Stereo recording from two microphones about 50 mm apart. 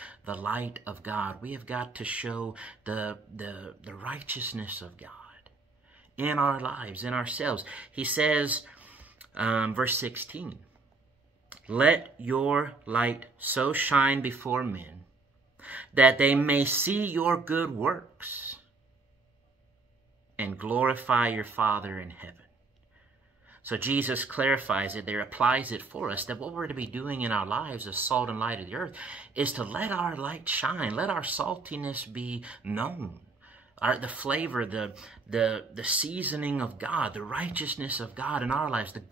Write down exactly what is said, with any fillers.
the light of God. We have got to show the, the, the righteousness of God in our lives, in ourselves. He says, um, verse sixteen, let your light so shine before men that they may see your good works and glorify your Father in heaven. So Jesus clarifies it there, applies it for us, that what we're to be doing in our lives as salt and light of the earth is to let our light shine, let our saltiness be known. Our, the flavor, the, the, the seasoning of God, the righteousness of God in our lives, the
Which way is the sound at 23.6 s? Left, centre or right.
Right.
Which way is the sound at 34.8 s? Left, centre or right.
Centre.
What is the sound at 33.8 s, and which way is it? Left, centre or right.
Speech, right.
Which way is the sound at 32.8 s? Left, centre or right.
Right.